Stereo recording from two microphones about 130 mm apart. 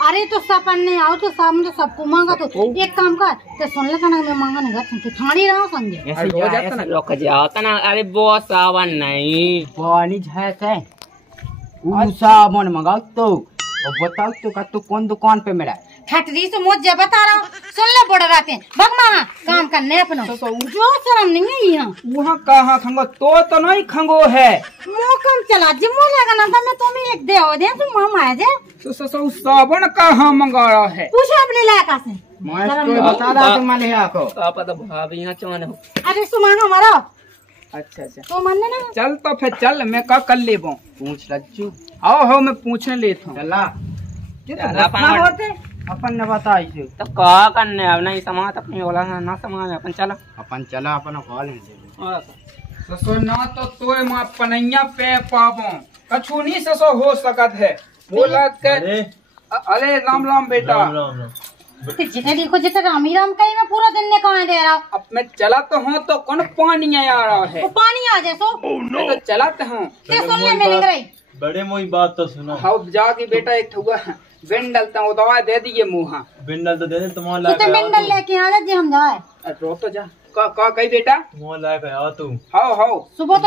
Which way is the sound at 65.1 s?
10° right (ahead or behind).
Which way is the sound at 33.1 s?
25° right (ahead or behind).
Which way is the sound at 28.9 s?
20° right (ahead or behind).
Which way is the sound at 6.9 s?
40° right (ahead or behind).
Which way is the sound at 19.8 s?
Centre (ahead or behind).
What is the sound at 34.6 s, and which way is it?
A man's voice, 15° left (ahead or behind).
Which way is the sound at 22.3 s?
20° right (ahead or behind).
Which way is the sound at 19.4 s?
20° right (ahead or behind).